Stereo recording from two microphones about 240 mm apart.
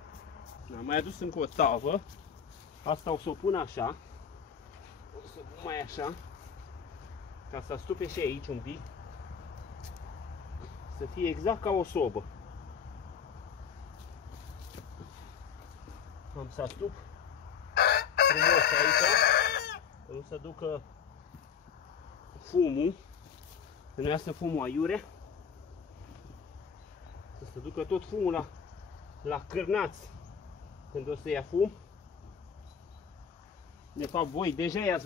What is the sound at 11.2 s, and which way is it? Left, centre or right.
Speech, centre.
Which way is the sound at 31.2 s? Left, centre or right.
Centre.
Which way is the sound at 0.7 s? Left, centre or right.
Left.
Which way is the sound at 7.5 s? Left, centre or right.
Centre.